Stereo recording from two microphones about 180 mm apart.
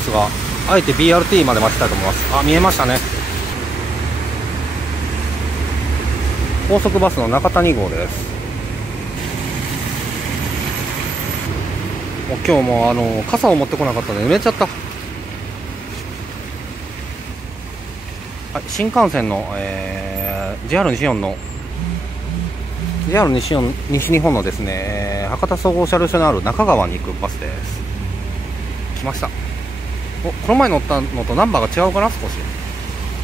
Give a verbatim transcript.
があえて ビーアールティー まで待ちたいと思います。あ、見えましたね。高速バスの中谷号です。もう今日もあの傘を持ってこなかったので濡れちゃった。はい、新幹線の、えー、ジェイアール 西日本の ジェイアール 西日本、西日本のですね、えー、博多総合車両所にある中川に行くバスです。来ました。お、この前乗ったのとナンバーが違うかな少し。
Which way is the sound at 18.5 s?
Centre (ahead or behind).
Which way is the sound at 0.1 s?
5° left (ahead or behind).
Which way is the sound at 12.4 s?
5° left (ahead or behind).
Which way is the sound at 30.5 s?
5° left (ahead or behind).